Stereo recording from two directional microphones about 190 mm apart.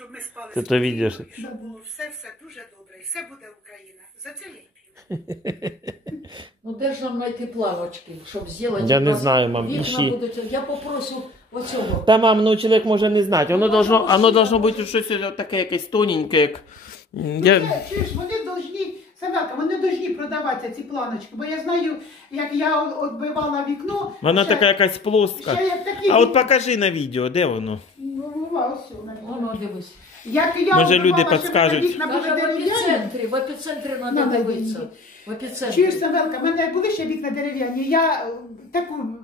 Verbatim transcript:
Щоб ми спали. Ти то видиш. Щоб було все, все дуже добре. І все буде Україна. За це я й п'ю. Ну де ж нам знайти плавочки, щоб зробити? Я не знаю, мам. Будуть... Я попрошу оцього. Та, мам, ну чоловік може не знати. Воно должно, воно должно бути щось таке якесь тоненьке, як... Я... Чуєш, вони должні, Савелка, вони должні продаватися, ці планочки, бо я знаю, як я відбивала вікно. Вона ще... така якась плоска. Такі... А от покажи на відео, де воно? Ну, ось, воно, дивись. Як я може люди підскажуть. Каже, в епіцентрі, в епіцентрі треба дивитися. В епіцентрі. Чуєш, Савелка, в мене були ще вікна дерев'яні, я таку...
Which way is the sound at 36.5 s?
50° left (ahead or behind).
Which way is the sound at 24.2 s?
30° left (ahead or behind).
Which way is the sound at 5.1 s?
20° right (ahead or behind).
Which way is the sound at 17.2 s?
65° left (ahead or behind).